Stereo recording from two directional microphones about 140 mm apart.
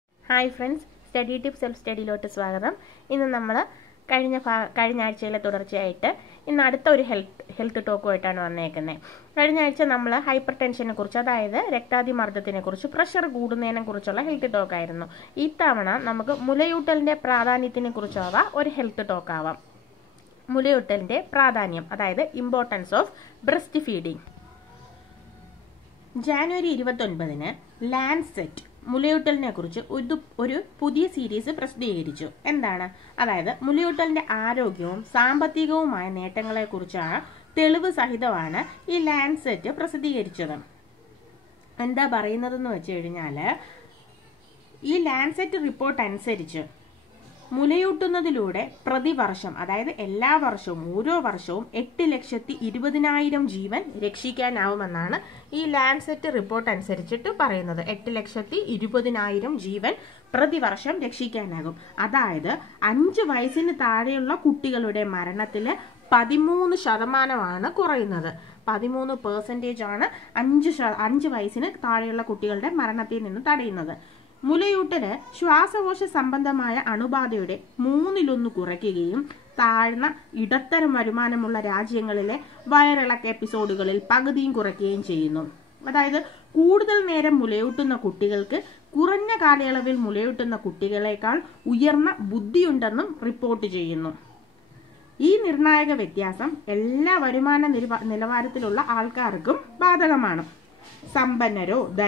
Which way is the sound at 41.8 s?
40° left (ahead or behind).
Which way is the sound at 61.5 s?
25° left (ahead or behind).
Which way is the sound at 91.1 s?
30° left (ahead or behind).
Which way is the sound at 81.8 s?
40° left (ahead or behind).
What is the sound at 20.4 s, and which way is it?
A woman's voice, 25° left (ahead or behind).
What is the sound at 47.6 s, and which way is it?
Speech, 45° left (ahead or behind).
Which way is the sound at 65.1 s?
25° left (ahead or behind).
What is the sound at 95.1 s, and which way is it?
A woman's voice, 40° left (ahead or behind).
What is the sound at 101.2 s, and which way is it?
A woman's voice, 45° left (ahead or behind).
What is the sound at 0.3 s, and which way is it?
A woman's voice, 20° left (ahead or behind).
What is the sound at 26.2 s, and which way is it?
Speech, 40° left (ahead or behind).